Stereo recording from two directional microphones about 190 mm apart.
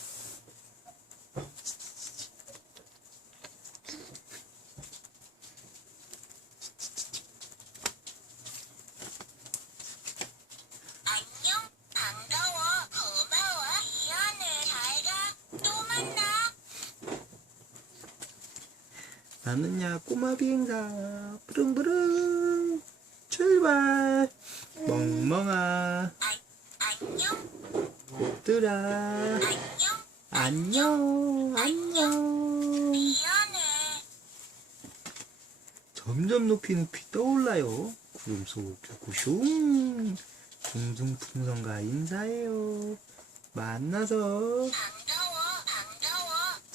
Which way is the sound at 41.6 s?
Centre (ahead or behind).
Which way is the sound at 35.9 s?
Centre (ahead or behind).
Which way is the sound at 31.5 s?
20° left (ahead or behind).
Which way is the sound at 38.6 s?
15° right (ahead or behind).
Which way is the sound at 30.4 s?
5° right (ahead or behind).